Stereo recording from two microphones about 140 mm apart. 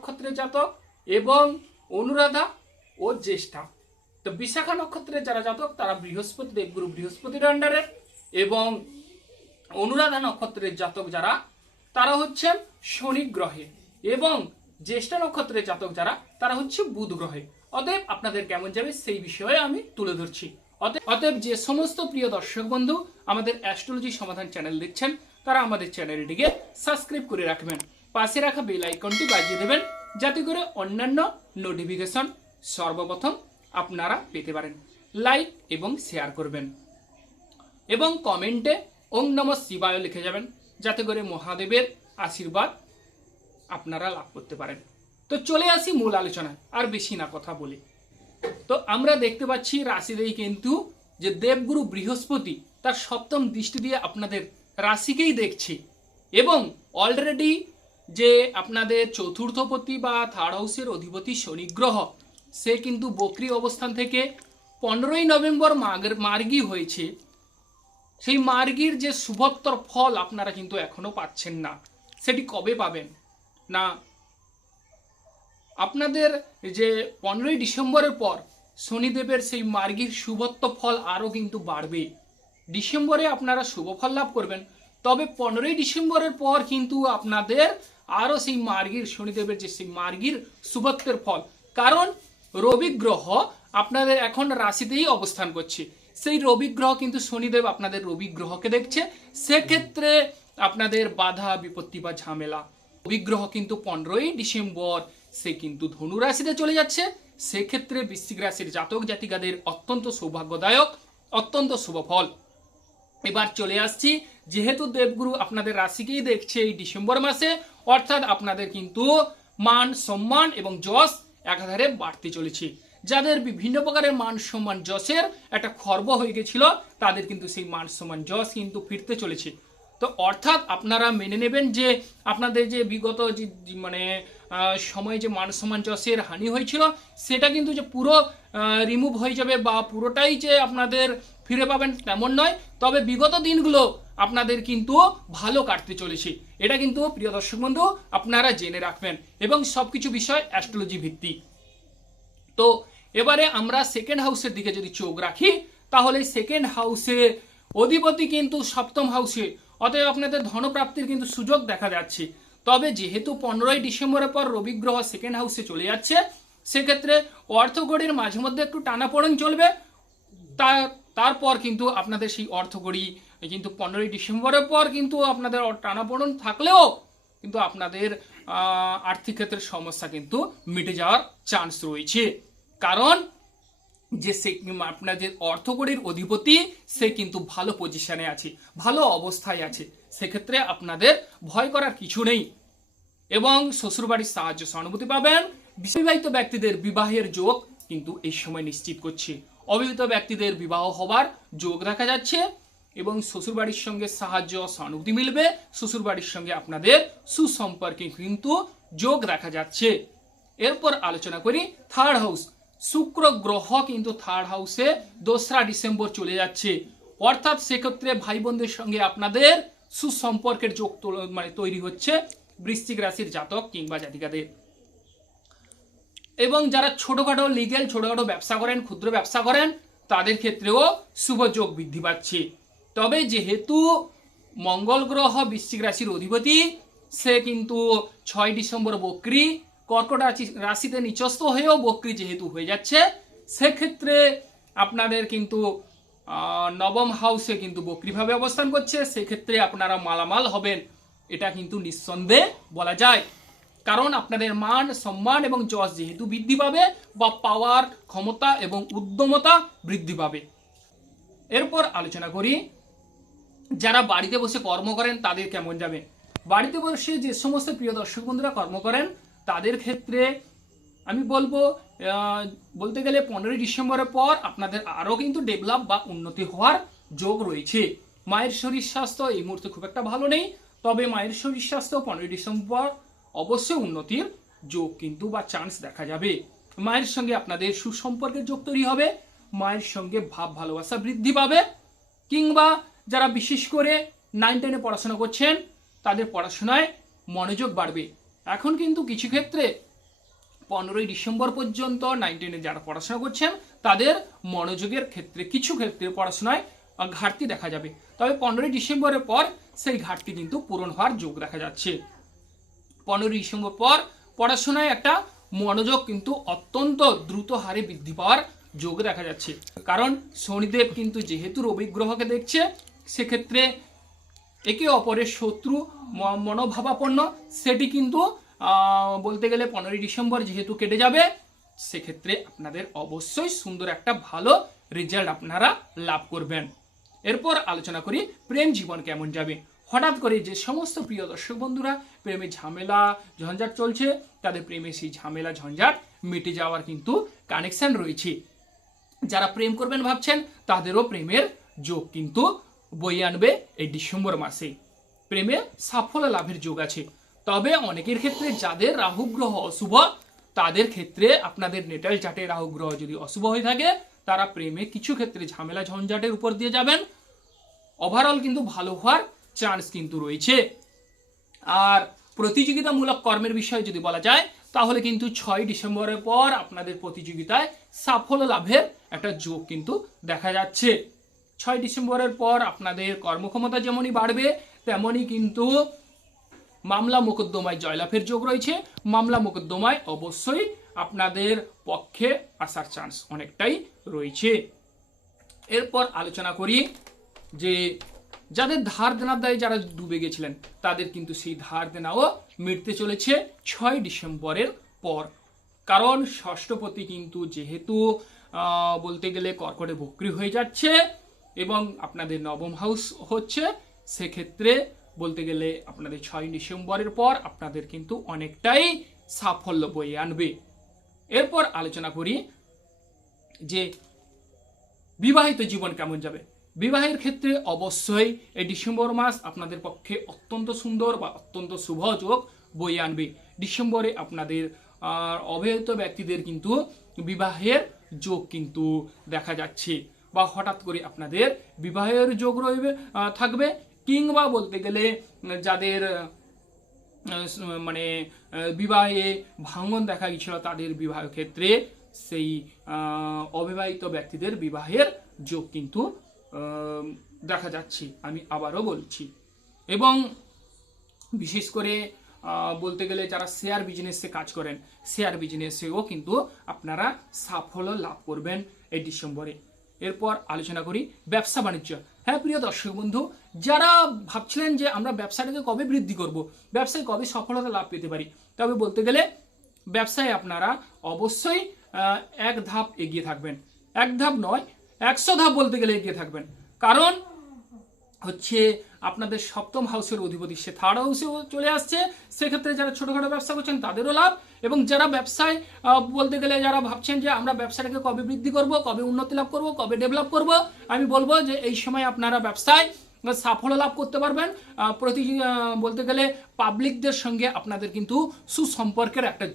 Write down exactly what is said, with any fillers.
নক্ষত্রের জাতক এবং অনুরাধা ও জ্যেষ্ঠা। তো বিশাখা নক্ষত্রের যারা জাতক তারা বৃহস্পতি দেবগুরু বৃহস্পতির আন্ডারে, এবং অনুরাধা নক্ষত্রের জাতক যারা তারা হচ্ছেন শনি গ্রহে, এবং জ্যেষ্ঠা নক্ষত্রের জাতক যারা তারা হচ্ছে বুধ গ্রহে। অতএব আপনাদের কেমন যাবে সেই বিষয়ে আমি তুলে ধরছি। অতএব যে সমস্ত প্রিয় দর্শক বন্ধু আমাদের অ্যাস্ট্রোলজি সমাধান চ্যানেল দেখছেন তারা আমাদের চ্যানেলটিকে সাবস্ক্রাইব করে রাখবেন, পাশে রাখা বেল আইকনটি বাজিয়ে দেবেন যাতে করে অন্যান্য নোটিফিকেশন সর্বপ্রথম আপনারা পেতে পারেন। লাইক এবং শেয়ার করবেন এবং কমেন্টে ওং নমঃ শিবায় লিখে যাবেন যাতে করে মহাদেবের আশীর্বাদ আপনারা লাভ করতে পারেন। তো চলে আসি মূল আলোচনায়, আর বেশি না কথা বলি। তো আমরা দেখতে পাচ্ছি রাশিতেই কিন্তু যে দেবগুরু বৃহস্পতি তার সপ্তম দৃষ্টি দিয়ে আপনাদের রাশিকেই দেখছে, এবং অলরেডি যে আপনাদের চতুর্থপতি বা থার্ড হাউসের অধিপতি শনি গ্রহ সে কিন্তু বক্রী অবস্থান থেকে পনেরোই নভেম্বর মার্গী হয়েছে। সেই মার্গীর যে শুভত্তর ফল আপনারা কিন্তু এখনো পাচ্ছেন না। সেটি কবে পাবেন না, আপনাদের যে পনেরোই ডিসেম্বরের পর শনিদেবের সেই মার্গীর শুভত্ব ফল আরও কিন্তু বাড়বে। ডিসেম্বরে আপনারা শুভ ফল লাভ করবেন, তবে পনেরোই ডিসেম্বরের পর কিন্তু আপনাদের আরও সেই মার্গীর শনিদেবের যে সেই মার্গীর শুভত্বের ফল, কারণ রবি গ্রহ আপনাদের এখন রাশিতেই অবস্থান করছে। সেই রবি গ্রহ কিন্তু শনিদেব আপনাদের রবি গ্রহকে দেখছে, সেক্ষেত্রে আপনাদের বাধা বিপত্তি বা ঝামেলা। রবি গ্রহ কিন্তু পনেরোই ডিসেম্বর সে কিন্তু ধনু রাশিতে চলে যাচ্ছে, সেক্ষেত্রে বৃশ্চিক রাশির জাতক জাতিকাদের অত্যন্ত সৌভাগ্যদায়ক, অত্যন্ত শুভ ফল। এবার চলে আসছি, যেহেতু দেবগুরু আপনাদের রাশিকেই দেখছে এই ডিসেম্বর মাসে, অর্থাৎ আপনাদের কিন্তু মান সম্মান এবং যশ একাধারে বাড়তে চলেছে। যাদের বিভিন্ন প্রকারের মান সম্মান যশের একটা খর্ব হয়ে গেছিল তাদের কিন্তু সেই মান সম্মান যশ কিন্তু ফিরতে চলেছে। তো অর্থাৎ আপনারা মেনে নেবেন যে আপনাদের যে বিগত যে মানে সময়ে যে মান সম্মান যশের হানি হয়েছিল সেটা কিন্তু যে পুরো রিমুভ হয়ে যাবে বা পুরোটাই যে আপনাদের ফিরে পাবেন তেমন নয়, তবে বিগত দিনগুলো আপনাদের কিন্তু ভালো কাটতে চলেছে। এটা কিন্তু প্রিয় দর্শক বন্ধু আপনারা জেনে রাখবেন, এবং সবকিছু বিষয় অ্যাস্ট্রোলজি ভিত্তিক। তো এবারে আমরা সেকেন্ড হাউসের দিকে যদি চোখ রাখি তাহলে সেকেন্ড হাউসে অধিপতি কিন্তু সপ্তম হাউসে, অতএব আপনাদের ধনপ্রাপ্তির কিন্তু সুযোগ দেখা যাচ্ছে। তবে যেহেতু পনেরোই ডিসেম্বরের পর রবি গ্রহ সেকেন্ড হাউসে চলে যাচ্ছে, সেক্ষেত্রে অর্থকড়ির মাঝে মধ্যে একটু টানাপোড়েন চলবে। তার তারপর কিন্তু আপনাদের সেই অর্থকড়ি কিন্তু পনেরোই ডিসেম্বরের পর কিন্তু আপনাদের টানাপোড়েন থাকলেও কিন্তু আপনাদের আর্থিক ক্ষেত্রে সমস্যা কিন্তু মিটে যাওয়ার চান্স রয়েছে, কারণ যে সে আপনাদের অর্থকড়ির অধিপতি সে কিন্তু ভালো পজিশনে আছে, ভালো অবস্থায় আছে, সেক্ষেত্রে আপনাদের ভয় করার কিছু নেই। এবং শ্বশুরবাড়ির সাহায্য সহানুভূতি পাবেন। বিবাহিত ব্যক্তিদের বিবাহের যোগ কিন্তু এই সময় নিশ্চিত করছে, অবিবাহিত ব্যক্তিদের বিবাহ হবার যোগ দেখা যাচ্ছে, এবং শ্বশুরবাড়ির সঙ্গে সাহায্য সহানুভূতি মিলবে, শ্বশুরবাড়ির সঙ্গে আপনাদের সুসম্পর্কে কিন্তু যোগ দেখা যাচ্ছে। এরপর আলোচনা করি থার্ড হাউস। শুক্র গ্রহ কিন্তু থার্ড হাউসে দোসরা ডিসেম্বর চলে যাচ্ছে, অর্থাৎ সেক্ষেত্রে ভাই বোনদের সঙ্গে আপনাদের সুসম্পর্কের যোগ মানে তৈরি হচ্ছে বৃশ্চিক রাশির জাতক কিংবা জাতিকাদের। এবং যারা ছোটখাটো লিগেল ছোটখাটো ব্যবসা করেন, ক্ষুদ্র ব্যবসা করেন, তাদের ক্ষেত্রেও শুভ যোগ বৃদ্ধি পাচ্ছে। তবে যেহেতু মঙ্গল গ্রহ বৃশ্চিক রাশির অধিপতি সে কিন্তু ছয় ডিসেম্বর বক্রী, কর্কট রাশিতে নিচস্থ হয়েও বক্রী যেহেতু হয়ে যাচ্ছে, সেক্ষেত্রে আপনাদের কিন্তু নবম হাউসে কিন্তু বক্রীভাবে অবস্থান করছে, সেক্ষেত্রে আপনারা মালামাল হবেন, এটা কিন্তু নিঃসন্দেহে বলা যায়। কারণ আপনাদের মান সম্মান এবং যশ যেহেতু বৃদ্ধি পাবে, বা পাওয়ার ক্ষমতা এবং উদ্যমতা বৃদ্ধি পাবে। এরপর আলোচনা করি যারা বাড়িতে বসে কর্ম করেন তাদের কেমন যাবে। বাড়িতে বসে যে সমস্ত প্রিয় দর্শক বন্ধুরা কর্ম করেন তাদের ক্ষেত্রে আমি বলবো বলতে গেলে পনেরোই ডিসেম্বরের পর আপনাদের আরও কিন্তু ডেভেলপ বা উন্নতি হওয়ার যোগ রয়েছে। মায়ের শরীর স্বাস্থ্য এই মুহূর্তে খুব একটা ভালো নেই, তবে মায়ের শরীর স্বাস্থ্য পনেরোই ডিসেম্বর অবশ্যই উন্নতির যোগ কিন্তু বা চান্স দেখা যাবে। মায়ের সঙ্গে আপনাদের সুসম্পর্কের যোগ তৈরি হবে, মায়ের সঙ্গে ভাব ভালোবাসা বৃদ্ধি পাবে, কিংবা যারা বিশেষ করে নাইন টেনে পড়াশোনা করছেন তাদের পড়াশোনায় মনোযোগ বাড়বে। এখন কিন্তু কিছু ক্ষেত্রে পনেরোই ডিসেম্বর পর্যন্ত নাইন টেনে যারা পড়াশোনা করছেন তাদের মনোযোগের ক্ষেত্রে কিছু ক্ষেত্রে পড়াশোনায় ঘাটতি দেখা যাবে, তবে পনেরোই ডিসেম্বরের পর সেই ঘাটতি কিন্তু পূরণ হওয়ার যোগ দেখা যাচ্ছে। পনেরোই ডিসেম্বর পর পড়াশোনায় একটা মনোযোগ কিন্তু অত্যন্ত দ্রুত হারে বৃদ্ধি পাওয়ার যোগ দেখা যাচ্ছে, কারণ শনিদেব কিন্তু যেহেতু রবি গ্রহকে দেখছে সেক্ষেত্রে একে অপরের শত্রু মনোভাবাপন্ন সেটি কিন্তু বলতে গেলে পনেরোই ডিসেম্বর যেহেতু কেটে যাবে সেক্ষেত্রে আপনাদের অবশ্যই সুন্দর একটা ভালো রেজাল্ট আপনারা লাভ করবেন। এরপর আলোচনা করি প্রেম জীবন কেমন যাবে। হঠাৎ করে যে সমস্ত প্রিয় দর্শক বন্ধুরা প্রেমে ঝামেলা ঝঞ্ঝাট চলছে তাদের প্রেমে সেই ঝামেলা ঝঞ্ঝাট মিটে যাওয়ার কিন্তু কানেকশন রয়েছে। যারা প্রেম করবেন ভাবছেন তাদেরও প্রেমের যোগ কিন্তু বয়ে আনবে এই ডিসেম্বর মাসে, প্রেমে সাফল্য লাভের যোগ আছে। তবে অনেকের ক্ষেত্রে যাদের রাহু গ্রহ অশুভ তাদের ক্ষেত্রে আপনাদের নেটাল চার্টে রাহু গ্রহ যদি অশুভ হয়ে থাকে তারা প্রেমে কিছু ক্ষেত্রে ঝামেলা ঝঞ্ঝাটের উপর দিয়ে যাবেন। ওভারঅল কিন্তু ভালো হওয়ার চান্স কিন্তু রয়েছে। আর প্রতিযোগিতামূলক কর্মের বিষয়ে যদি বলা যায় তাহলে কিন্তু ছয় ডিসেম্বরের পর আপনাদের প্রতিযোগিতায় সাফল্য লাভের একটা যোগ কিন্তু দেখা যাচ্ছে। ছয় ডিসেম্বরের পর আপনাদের কর্মক্ষমতা যেমনই বাড়বে তেমনই কিন্তু মামলা মোকদ্দমায় জয়লাভের যোগ রয়েছে। মামলা মোকদ্দমায় অবশ্যই আপনাদের পক্ষে আসার চান্স অনেকটাই রয়েছে। এরপর আলোচনা করি যে যাদের ধার দেনার দায়ে যারা ডুবে গেছিলেন তাদের কিন্তু সেই ধার দেনাও মিটতে চলেছে ছয় ডিসেম্বরের পর, কারণ ষষ্ঠপতি কিন্তু যেহেতু বলতে গেলে কর্কটে বক্রী হয়ে যাচ্ছে এবং আপনাদের নবম হাউস হচ্ছে সেক্ষেত্রে বলতে গেলে আপনাদের ছয় ডিসেম্বরের পর আপনাদের কিন্তু অনেকটাই সাফল্য বয়ে আনবে। এরপর আলোচনা করি যে বিবাহিত জীবন কেমন যাবে। বিবাহের ক্ষেত্রে অবশ্যই এই ডিসেম্বর মাস আপনাদের পক্ষে অত্যন্ত সুন্দর বা অত্যন্ত শুভ যোগ বয়ে আনবে। ডিসেম্বরে আপনাদের অবিবাহিত ব্যক্তিদের কিন্তু বিবাহের যোগ কিন্তু দেখা যাচ্ছে বা হঠাৎ করে আপনাদের বিবাহের যোগ রইবে থাকবে, কিংবা বলতে গেলে যাদের মানে বিবাহে ভাঙন দেখা গিয়েছিল তাদের বিবাহ ক্ষেত্রে সেই অবিবাহিত ব্যক্তিদের বিবাহের যোগ কিন্তু দেখা যাচ্ছে, আমি আবারও বলছি। এবং বিশেষ করে বলতে গেলে যারা শেয়ার বিজনেসে কাজ করেন শেয়ার বিজনেসেও কিন্তু আপনারা সাফল্য লাভ করবেন এই ডিসেম্বরে। এরপর আলোচনা করি ব্যবসা বাণিজ্য। হ্যাঁ প্রিয় দর্শক বন্ধু, যারা ভাবছিলেন যে আমরা ব্যবসাটাকে কবে বৃদ্ধি করব, ব্যবসায় কবে সফলতা লাভ পেতে পারি, তবে বলতে গেলে ব্যবসায় আপনারা অবশ্যই এক ধাপ এগিয়ে থাকবেন। এক ধাপ নয়, একশো ধাপ বলতে গেলে এগিয়ে থাকবেন। কারণ হচ্ছে আপনাদের সপ্তম হাউসের অধিপতি সে থার্ড হাউসেও চলে আসছে, সেক্ষেত্রে যারা ছোটখাটো ব্যবসা করছেন তাদেরও লাভ, এবং যারা ব্যবসায় বলতে গেলে যারা ভাবছেন যে আমরা ব্যবসাটাকে কবে বৃদ্ধি করব, কবে উন্নতি লাভ করব, কবে ডেভেলপ করব, আমি বলবো যে এই সময় আপনারা ব্যবসায় সাফল্য লাভ করতে পারবেন। প্রতি বলতে গেলে পাবলিকদের সঙ্গে আপনাদের কিন্তু সুসম্পর্কের একটা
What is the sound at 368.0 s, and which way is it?
Speech, 5° left (ahead or behind).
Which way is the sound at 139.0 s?
Centre (ahead or behind).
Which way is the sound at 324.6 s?
Centre (ahead or behind).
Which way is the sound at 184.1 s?
15° left (ahead or behind).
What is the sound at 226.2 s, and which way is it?
Speech, 10° left (ahead or behind).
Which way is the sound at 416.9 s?
5° left (ahead or behind).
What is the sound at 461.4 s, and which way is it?
Speech, 20° left (ahead or behind).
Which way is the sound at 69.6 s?
5° left (ahead or behind).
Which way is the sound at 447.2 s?
10° left (ahead or behind).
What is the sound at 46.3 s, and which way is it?
Speech, 5° left (ahead or behind).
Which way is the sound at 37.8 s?
5° left (ahead or behind).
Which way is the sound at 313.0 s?
5° left (ahead or behind).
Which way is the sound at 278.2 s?
10° left (ahead or behind).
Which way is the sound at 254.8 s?
5° left (ahead or behind).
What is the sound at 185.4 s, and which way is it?
Speech, 10° left (ahead or behind).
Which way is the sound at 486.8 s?
10° left (ahead or behind).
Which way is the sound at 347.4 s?
5° left (ahead or behind).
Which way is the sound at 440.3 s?
10° left (ahead or behind).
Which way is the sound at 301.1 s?
10° left (ahead or behind).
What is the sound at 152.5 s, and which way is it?
Speech, 15° left (ahead or behind).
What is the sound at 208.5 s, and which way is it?
Speech, centre (ahead or behind).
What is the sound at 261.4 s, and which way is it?
Speech, 15° left (ahead or behind).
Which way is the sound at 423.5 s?
5° left (ahead or behind).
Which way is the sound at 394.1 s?
5° left (ahead or behind).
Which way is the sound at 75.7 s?
5° left (ahead or behind).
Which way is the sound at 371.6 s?
15° left (ahead or behind).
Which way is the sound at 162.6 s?
5° left (ahead or behind).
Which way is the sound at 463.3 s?
20° left (ahead or behind).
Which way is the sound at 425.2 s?
10° left (ahead or behind).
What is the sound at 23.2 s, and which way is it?
Speech, 5° left (ahead or behind).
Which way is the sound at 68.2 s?
5° left (ahead or behind).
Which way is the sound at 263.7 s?
5° left (ahead or behind).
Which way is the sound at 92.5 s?
10° left (ahead or behind).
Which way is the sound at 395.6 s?
10° left (ahead or behind).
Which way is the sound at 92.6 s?
Centre (ahead or behind).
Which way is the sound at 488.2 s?
15° left (ahead or behind).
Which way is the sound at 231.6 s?
15° left (ahead or behind).